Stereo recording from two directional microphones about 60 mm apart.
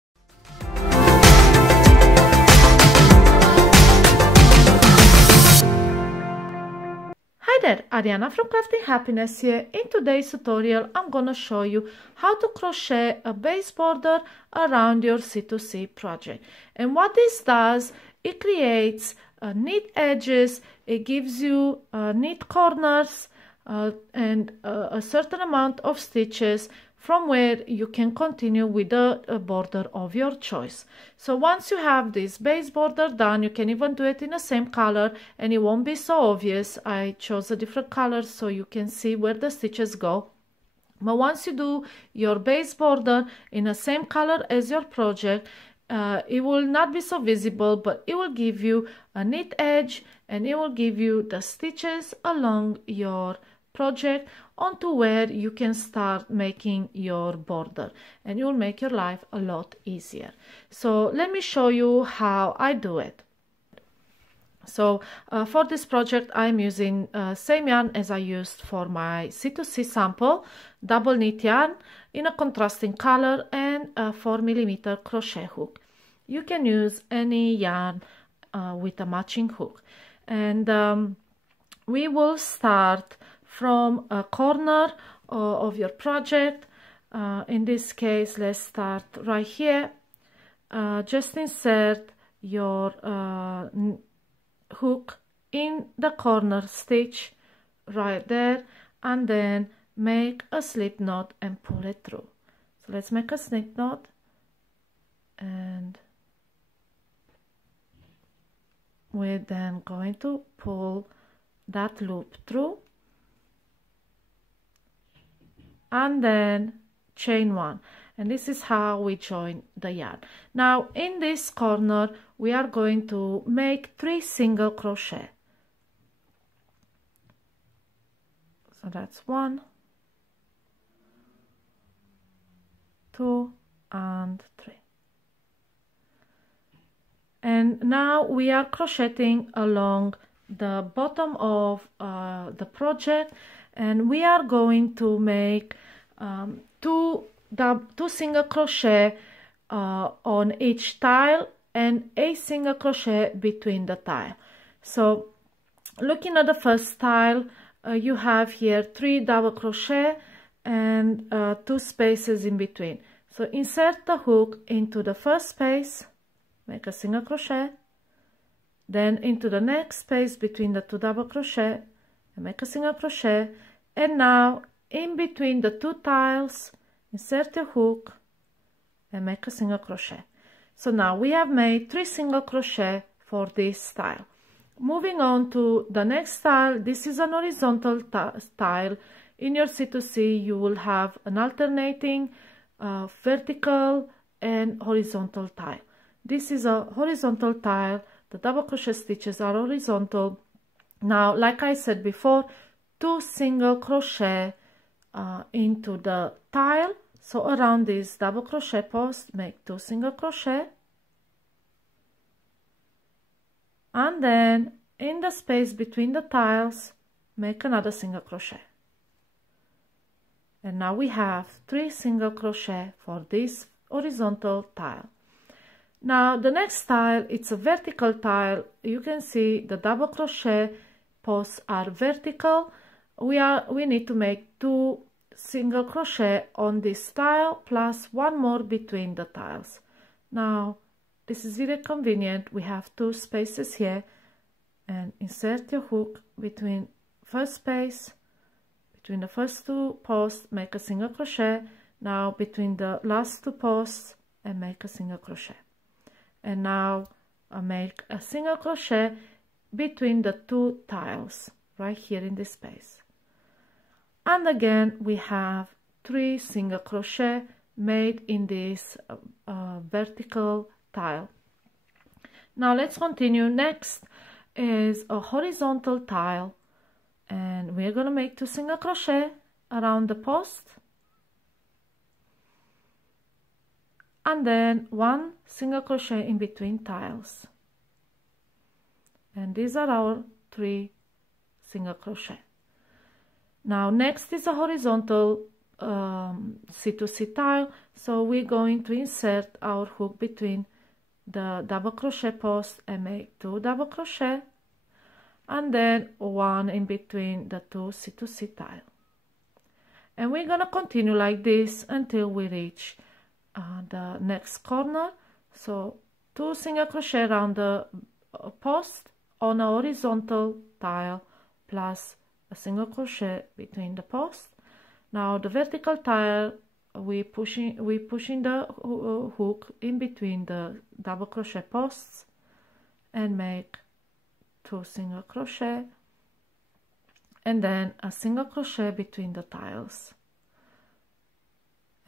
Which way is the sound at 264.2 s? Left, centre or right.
Right.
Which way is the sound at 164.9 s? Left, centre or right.
Right.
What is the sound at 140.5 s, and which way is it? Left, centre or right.
Speech, centre.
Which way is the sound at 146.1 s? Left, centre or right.
Centre.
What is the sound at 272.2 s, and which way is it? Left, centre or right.
Speech, centre.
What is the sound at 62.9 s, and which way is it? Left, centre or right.
Speech, centre.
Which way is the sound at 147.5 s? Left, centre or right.
Right.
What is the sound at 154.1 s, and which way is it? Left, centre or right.
Speech, right.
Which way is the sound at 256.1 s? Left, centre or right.
Right.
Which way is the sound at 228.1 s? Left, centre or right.
Right.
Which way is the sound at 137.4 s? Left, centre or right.
Right.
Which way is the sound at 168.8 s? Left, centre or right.
Right.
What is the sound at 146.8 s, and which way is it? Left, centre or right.
Speech, left.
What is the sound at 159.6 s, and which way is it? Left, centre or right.
A woman's voice, right.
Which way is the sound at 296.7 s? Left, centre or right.
Right.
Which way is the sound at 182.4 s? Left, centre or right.
Right.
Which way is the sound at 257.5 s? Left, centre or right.
Right.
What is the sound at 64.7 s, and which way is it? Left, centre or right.
Speech, centre.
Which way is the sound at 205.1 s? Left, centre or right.
Right.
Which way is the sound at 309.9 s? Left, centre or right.
Right.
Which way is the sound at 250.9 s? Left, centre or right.
Right.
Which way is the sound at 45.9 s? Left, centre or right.
Centre.